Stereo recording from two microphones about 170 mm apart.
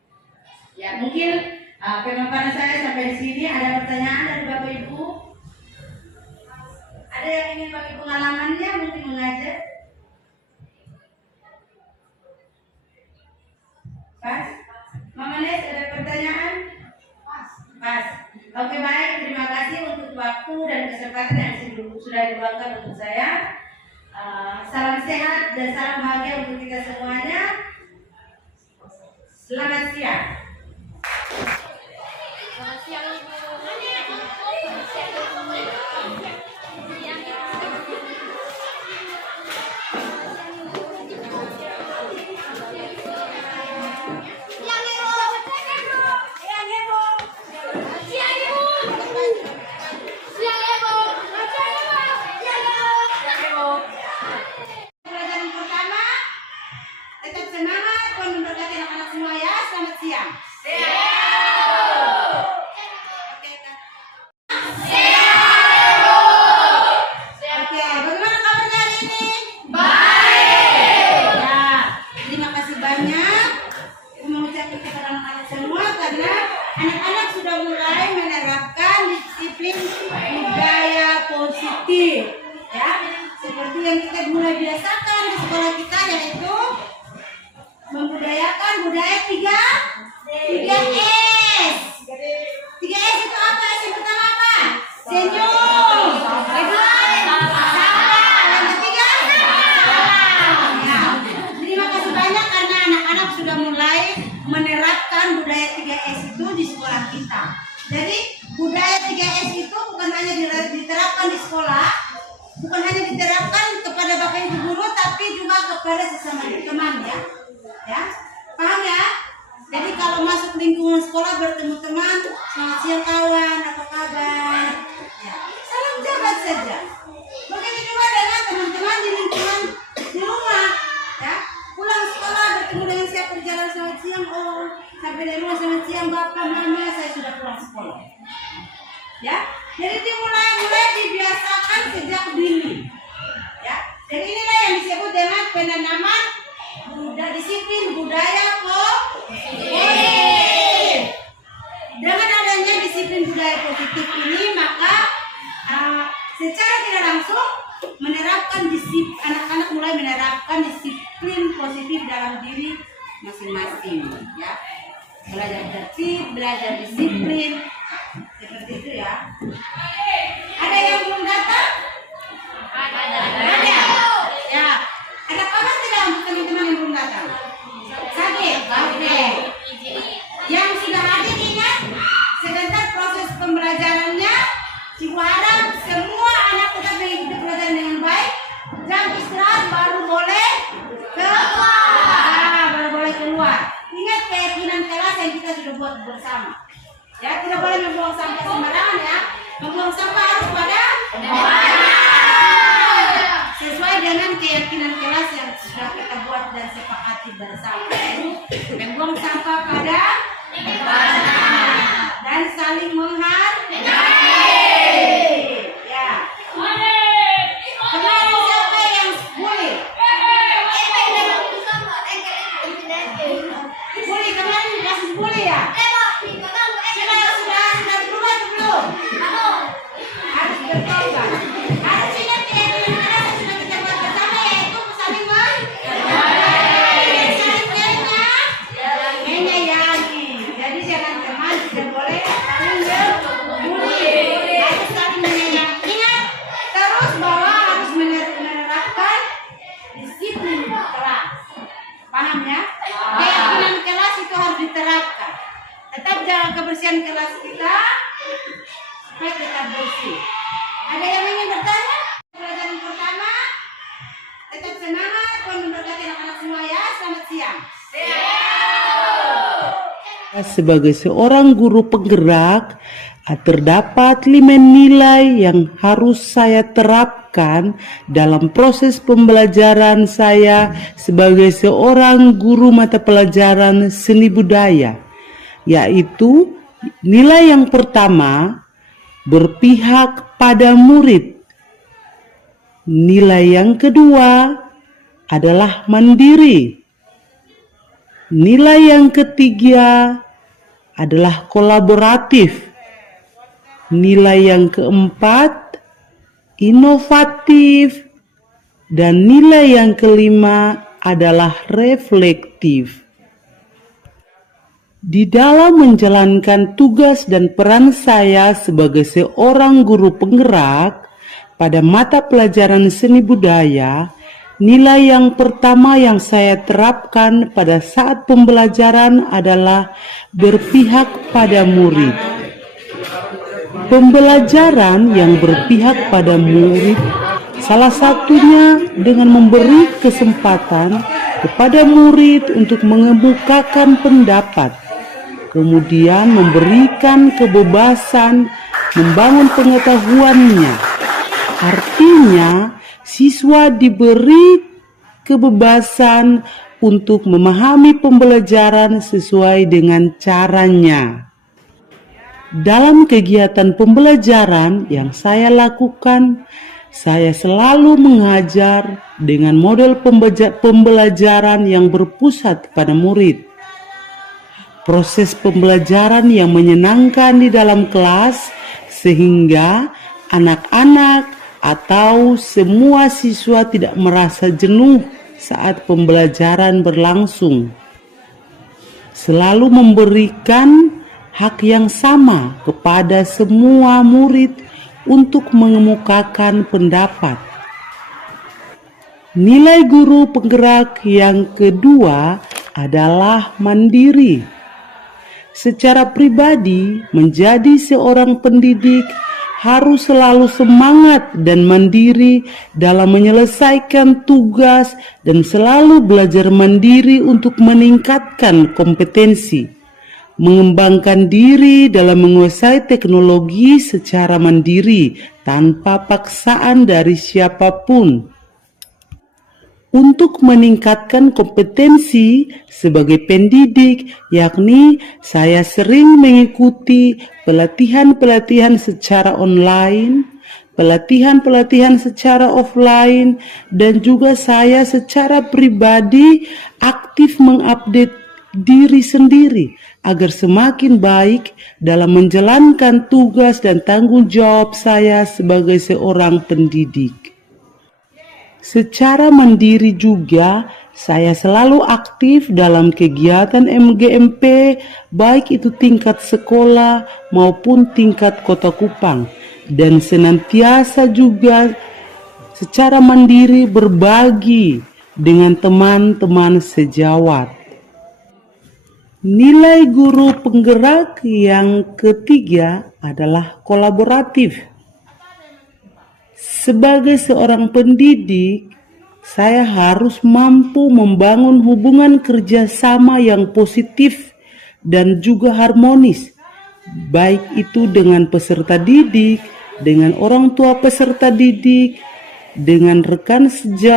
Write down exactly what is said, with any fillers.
Ya, mungkin uh, pemaparan saya sampai di sini. Ada pertanyaan dari Bapak Ibu? Ada yang ingin bagi pengalamannya mungkin mengajar? Pas? Mama Nes, ada pertanyaan? Pas. Pas. Oke, baik. Terima kasih untuk waktu dan kesempatan yang sudah diluangkan untuk saya. Uh, salam sehat dan salam bahagia untuk kita semuanya. Selamat siang. Selamat siang, Ibu. Ada yang ingin bertanya? Pelajaran pertama Tetap semangat, pondok lagi anak-anak semua ya. Selamat siang. Sebagai seorang guru penggerak, terdapat lima nilai yang harus saya terapkan dalam proses pembelajaran saya sebagai seorang guru mata pelajaran seni budaya, yaitu nilai yang pertama, berpihak pada murid. Nilai yang kedua adalah mandiri. Nilai yang ketiga adalah kolaboratif. Nilai yang keempat inovatif. Dan nilai yang kelima adalah reflektif. Di dalam menjalankan tugas dan peran saya sebagai seorang guru penggerak pada mata pelajaran seni budaya, nilai yang pertama yang saya terapkan pada saat pembelajaran adalah berpihak pada murid. Pembelajaran yang berpihak pada murid salah satunya dengan memberi kesempatan kepada murid untuk mengemukakan pendapat, kemudian memberikan kebebasan membangun pengetahuannya. Artinya, siswa diberi kebebasan untuk memahami pembelajaran sesuai dengan caranya. Dalam kegiatan pembelajaran yang saya lakukan, saya selalu mengajar dengan model pembelajaran yang berpusat pada murid. Proses pembelajaran yang menyenangkan di dalam kelas sehingga anak-anak atau semua siswa tidak merasa jenuh saat pembelajaran berlangsung. Selalu memberikan hak yang sama kepada semua murid untuk mengemukakan pendapat. Nilai guru penggerak yang kedua adalah mandiri. Secara pribadi, menjadi seorang pendidik harus selalu semangat dan mandiri dalam menyelesaikan tugas dan selalu belajar mandiri untuk meningkatkan kompetensi, mengembangkan diri dalam menguasai teknologi secara mandiri tanpa paksaan dari siapapun. Untuk meningkatkan kompetensi sebagai pendidik, yakni saya sering mengikuti pelatihan-pelatihan secara online, pelatihan-pelatihan secara offline, dan juga saya secara pribadi aktif mengupdate diri sendiri agar semakin baik dalam menjalankan tugas dan tanggung jawab saya sebagai seorang pendidik. Secara mandiri juga, saya selalu aktif dalam kegiatan M G M P, baik itu tingkat sekolah maupun tingkat Kota Kupang, dan senantiasa juga secara mandiri berbagi dengan teman-teman sejawat. Nilai guru penggerak yang ketiga adalah kolaboratif. Sebagai seorang pendidik, saya harus mampu membangun hubungan kerjasama yang positif dan juga harmonis, baik itu dengan peserta didik, dengan orang tua peserta didik, dengan rekan sejawat,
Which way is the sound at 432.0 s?
35° left (ahead or behind).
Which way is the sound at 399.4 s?
45° left (ahead or behind).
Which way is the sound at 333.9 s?
40° left (ahead or behind).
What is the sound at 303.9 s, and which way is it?
Speech, 50° left (ahead or behind).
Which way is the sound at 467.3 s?
30° left (ahead or behind).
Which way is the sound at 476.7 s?
50° left (ahead or behind).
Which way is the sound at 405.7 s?
45° left (ahead or behind).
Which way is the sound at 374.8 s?
40° left (ahead or behind).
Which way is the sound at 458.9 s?
30° left (ahead or behind).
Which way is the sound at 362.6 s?
40° left (ahead or behind).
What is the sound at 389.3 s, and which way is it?
A man's voice, 45° left (ahead or behind).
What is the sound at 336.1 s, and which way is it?
Speech, 40° left (ahead or behind).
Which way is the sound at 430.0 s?
30° left (ahead or behind).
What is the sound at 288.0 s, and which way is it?
Speech, 40° left (ahead or behind).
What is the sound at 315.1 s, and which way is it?
Speech, 35° left (ahead or behind).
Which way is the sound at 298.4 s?
40° left (ahead or behind).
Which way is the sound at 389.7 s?
35° left (ahead or behind).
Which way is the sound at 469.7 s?
35° left (ahead or behind).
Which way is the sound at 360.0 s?
40° left (ahead or behind).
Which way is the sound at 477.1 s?
35° left (ahead or behind).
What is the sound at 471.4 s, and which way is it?
Speech, 40° left (ahead or behind).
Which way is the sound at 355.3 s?
40° left (ahead or behind).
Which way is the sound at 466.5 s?
45° left (ahead or behind).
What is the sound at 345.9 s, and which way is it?
A man's voice, 40° left (ahead or behind).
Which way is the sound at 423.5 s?
40° left (ahead or behind).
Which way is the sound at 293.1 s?
45° left (ahead or behind).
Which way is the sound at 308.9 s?
40° left (ahead or behind).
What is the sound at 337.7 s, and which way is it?
A man's voice, 40° left (ahead or behind).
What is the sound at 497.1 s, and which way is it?
Speech, 45° left (ahead or behind).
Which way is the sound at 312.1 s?
45° left (ahead or behind).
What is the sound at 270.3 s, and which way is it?
Speech, 45° left (ahead or behind).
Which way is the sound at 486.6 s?
45° left (ahead or behind).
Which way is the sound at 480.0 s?
40° left (ahead or behind).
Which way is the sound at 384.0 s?
40° left (ahead or behind).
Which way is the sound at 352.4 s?
40° left (ahead or behind).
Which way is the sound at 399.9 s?
30° left (ahead or behind).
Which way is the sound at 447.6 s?
45° left (ahead or behind).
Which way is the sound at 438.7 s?
35° left (ahead or behind).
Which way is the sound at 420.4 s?
35° left (ahead or behind).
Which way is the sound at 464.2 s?
45° left (ahead or behind).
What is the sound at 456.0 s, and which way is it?
Speech, 40° left (ahead or behind).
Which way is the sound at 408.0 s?
35° left (ahead or behind).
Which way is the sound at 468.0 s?
35° left (ahead or behind).